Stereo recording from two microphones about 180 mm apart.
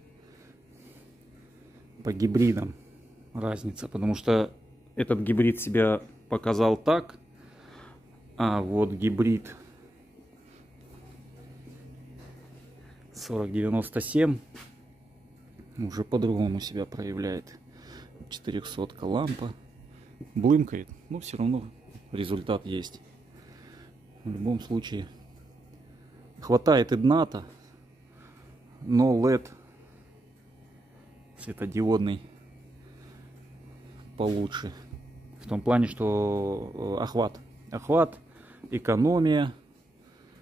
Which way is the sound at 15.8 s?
20° right (ahead or behind).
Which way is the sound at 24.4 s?
25° right (ahead or behind).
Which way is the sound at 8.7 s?
10° right (ahead or behind).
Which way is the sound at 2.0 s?
20° right (ahead or behind).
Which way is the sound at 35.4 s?
5° right (ahead or behind).